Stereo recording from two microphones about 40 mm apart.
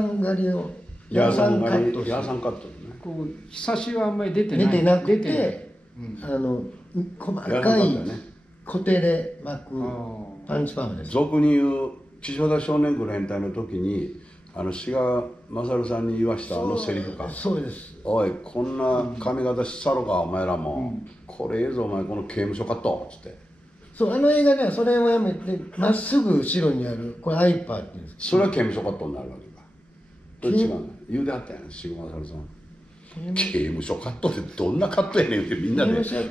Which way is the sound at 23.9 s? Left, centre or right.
Left.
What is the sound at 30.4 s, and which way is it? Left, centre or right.
A man's voice, left.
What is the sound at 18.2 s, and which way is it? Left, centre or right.
A man's voice, left.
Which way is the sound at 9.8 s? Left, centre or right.
Left.